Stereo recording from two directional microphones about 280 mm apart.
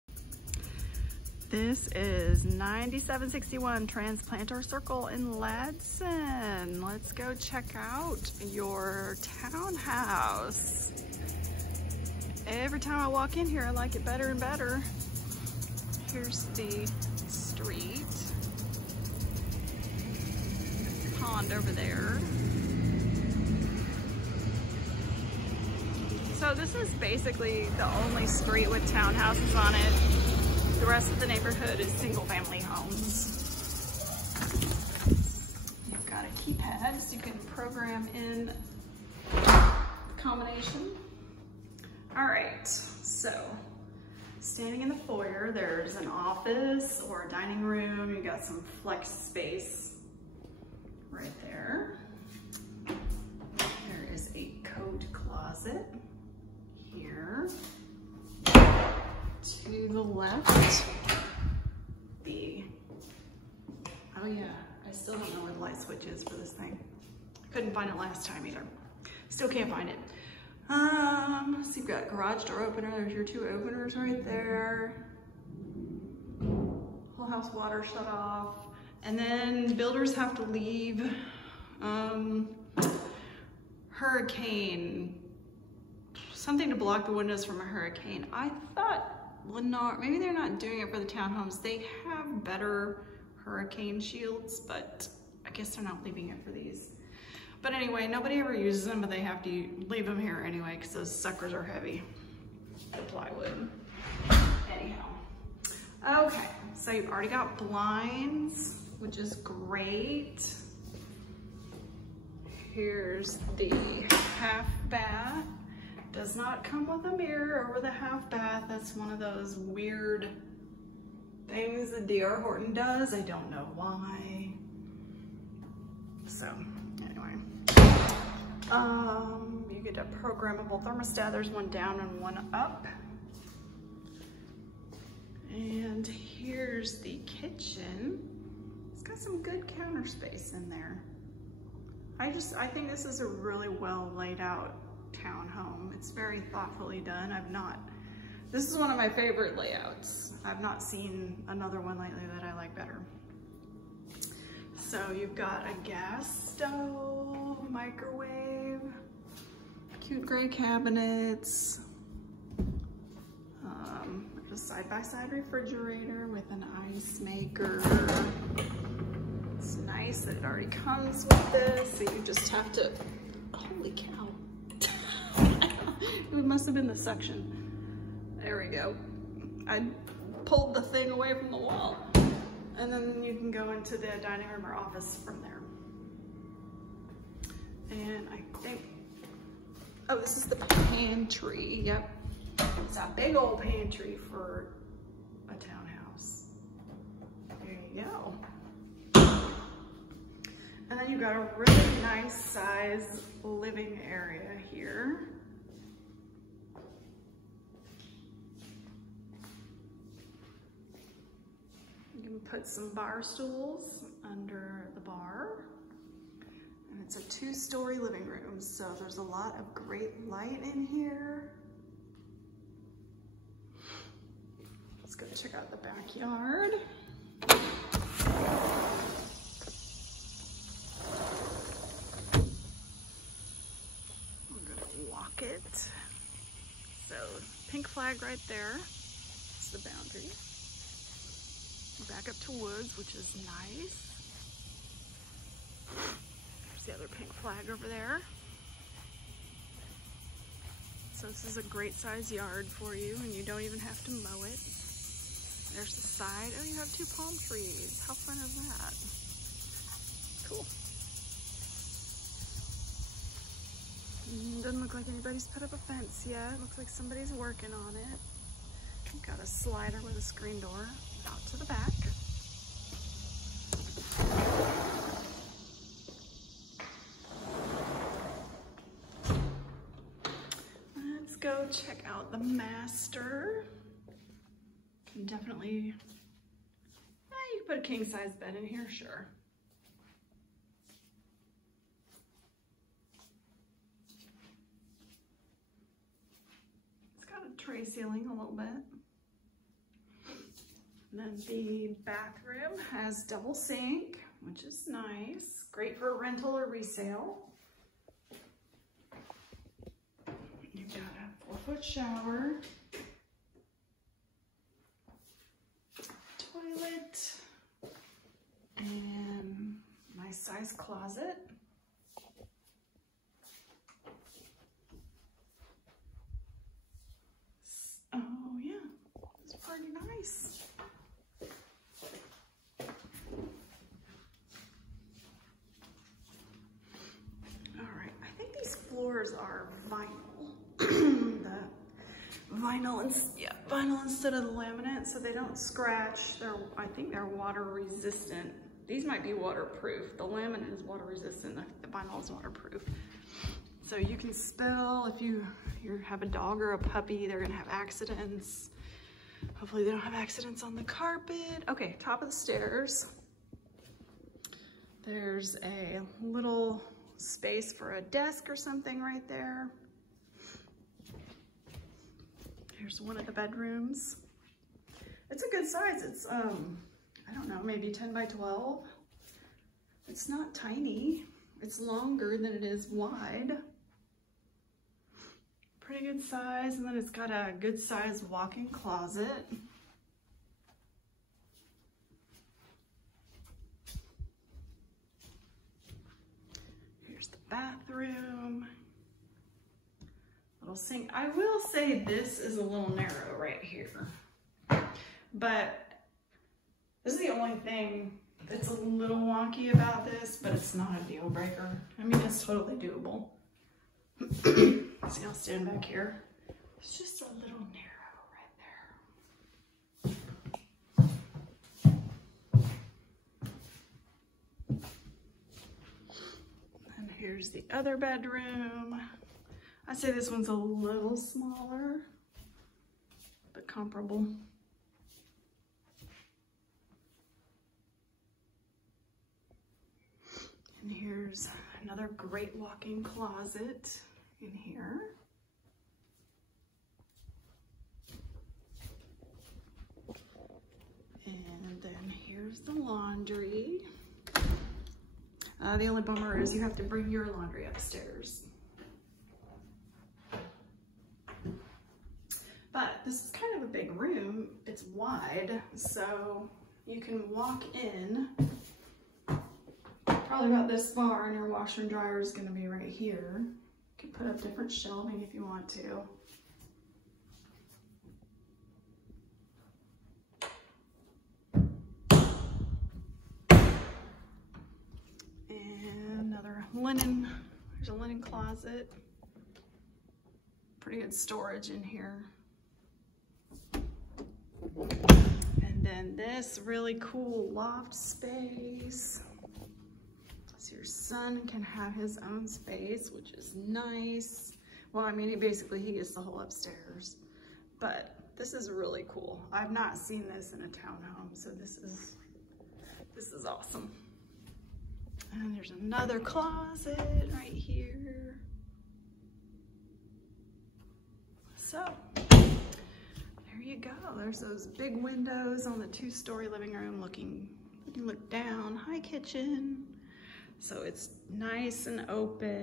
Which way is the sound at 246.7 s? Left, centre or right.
Centre.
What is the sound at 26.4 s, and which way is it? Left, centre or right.
Speech, centre.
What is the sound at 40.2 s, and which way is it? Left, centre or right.
A woman's voice, centre.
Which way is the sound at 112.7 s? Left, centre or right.
Centre.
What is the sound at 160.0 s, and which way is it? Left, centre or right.
A woman's voice, centre.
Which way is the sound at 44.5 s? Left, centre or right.
Centre.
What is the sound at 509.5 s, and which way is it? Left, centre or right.
A woman's voice, centre.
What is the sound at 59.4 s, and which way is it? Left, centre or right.
A woman's voice, centre.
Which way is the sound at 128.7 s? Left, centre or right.
Centre.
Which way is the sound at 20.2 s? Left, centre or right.
Right.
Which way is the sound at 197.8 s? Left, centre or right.
Centre.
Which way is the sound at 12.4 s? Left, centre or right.
Centre.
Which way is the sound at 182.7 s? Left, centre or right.
Centre.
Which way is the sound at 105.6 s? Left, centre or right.
Centre.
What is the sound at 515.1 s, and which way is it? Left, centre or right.
A woman's voice, centre.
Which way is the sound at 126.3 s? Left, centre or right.
Centre.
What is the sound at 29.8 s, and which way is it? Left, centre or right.
Speech, left.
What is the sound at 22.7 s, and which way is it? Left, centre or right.
Music, right.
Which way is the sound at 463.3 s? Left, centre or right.
Centre.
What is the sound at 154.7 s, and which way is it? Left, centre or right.
A woman's voice, centre.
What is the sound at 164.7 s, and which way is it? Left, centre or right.
A woman's voice, centre.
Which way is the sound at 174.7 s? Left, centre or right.
Centre.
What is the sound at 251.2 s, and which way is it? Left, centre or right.
Speech, centre.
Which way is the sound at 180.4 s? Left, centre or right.
Centre.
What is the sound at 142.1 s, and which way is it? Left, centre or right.
A woman's voice, centre.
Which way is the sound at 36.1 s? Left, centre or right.
Centre.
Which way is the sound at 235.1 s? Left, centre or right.
Centre.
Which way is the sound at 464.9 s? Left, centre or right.
Centre.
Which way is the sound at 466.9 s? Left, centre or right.
Centre.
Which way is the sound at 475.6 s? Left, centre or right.
Centre.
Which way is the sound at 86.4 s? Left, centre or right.
Centre.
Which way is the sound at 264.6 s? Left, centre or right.
Centre.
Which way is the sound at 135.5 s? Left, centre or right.
Centre.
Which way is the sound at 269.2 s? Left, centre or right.
Centre.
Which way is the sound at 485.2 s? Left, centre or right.
Centre.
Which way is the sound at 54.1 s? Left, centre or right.
Centre.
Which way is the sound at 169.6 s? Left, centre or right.
Centre.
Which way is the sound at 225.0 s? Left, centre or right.
Centre.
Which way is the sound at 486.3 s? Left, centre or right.
Centre.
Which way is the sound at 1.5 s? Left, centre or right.
Centre.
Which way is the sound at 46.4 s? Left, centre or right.
Centre.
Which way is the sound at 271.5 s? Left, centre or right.
Centre.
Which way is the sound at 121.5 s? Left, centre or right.
Centre.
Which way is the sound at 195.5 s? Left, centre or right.
Centre.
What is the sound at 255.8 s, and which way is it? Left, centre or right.
Speech, centre.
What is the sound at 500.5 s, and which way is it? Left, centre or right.
A woman's voice, centre.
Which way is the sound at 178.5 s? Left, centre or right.
Centre.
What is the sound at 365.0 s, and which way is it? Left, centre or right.
A woman's voice, centre.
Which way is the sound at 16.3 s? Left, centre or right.
Centre.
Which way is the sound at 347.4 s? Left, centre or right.
Centre.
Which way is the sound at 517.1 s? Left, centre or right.
Centre.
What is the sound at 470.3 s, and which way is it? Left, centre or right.
A woman's voice, centre.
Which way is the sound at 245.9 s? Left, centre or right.
Centre.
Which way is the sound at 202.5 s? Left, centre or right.
Centre.